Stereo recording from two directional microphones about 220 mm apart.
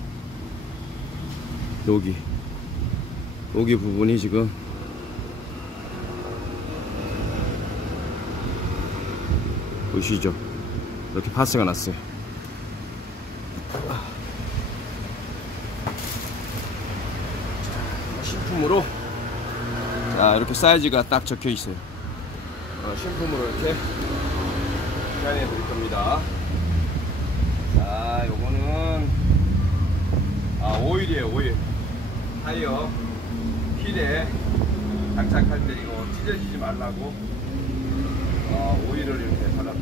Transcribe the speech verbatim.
여기 여기 부분이 지금 보시죠. 이렇게 파스가 났어요. 자, 신품으로 자 이렇게 사이즈가 딱 적혀 있어요. 어, 신품으로 이렇게 교환해 드릴 겁니다. 자, 요거는 아 오일이에요. 오일 타이어 휠에 장착할 때 이거 찢어지지 말라고 어, 오일을 이렇게 발라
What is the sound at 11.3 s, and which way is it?
Speech, 15° left (ahead or behind).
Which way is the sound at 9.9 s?
15° left (ahead or behind).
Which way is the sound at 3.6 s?
25° left (ahead or behind).